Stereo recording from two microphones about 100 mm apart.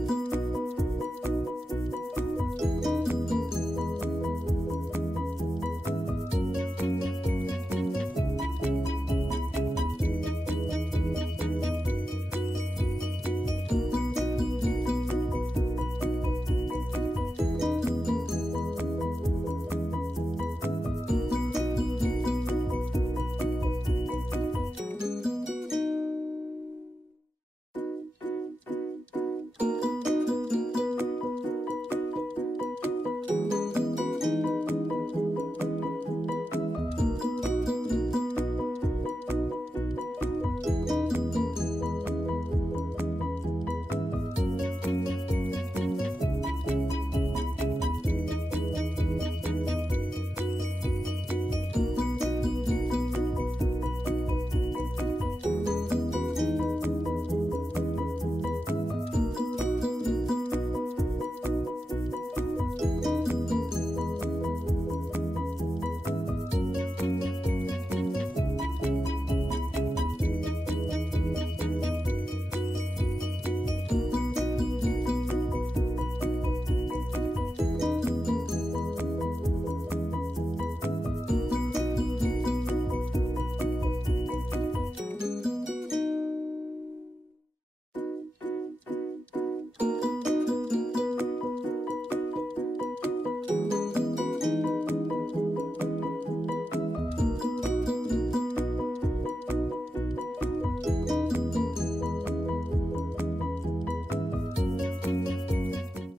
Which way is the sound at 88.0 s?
15° left (ahead or behind).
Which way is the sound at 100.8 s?
5° right (ahead or behind).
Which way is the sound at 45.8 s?
Centre (ahead or behind).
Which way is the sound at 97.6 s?
5° right (ahead or behind).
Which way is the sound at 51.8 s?
5° right (ahead or behind).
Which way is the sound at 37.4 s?
5° right (ahead or behind).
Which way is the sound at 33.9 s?
5° right (ahead or behind).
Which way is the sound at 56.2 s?
Centre (ahead or behind).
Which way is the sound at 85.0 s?
5° right (ahead or behind).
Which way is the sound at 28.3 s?
15° left (ahead or behind).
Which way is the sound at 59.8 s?
Centre (ahead or behind).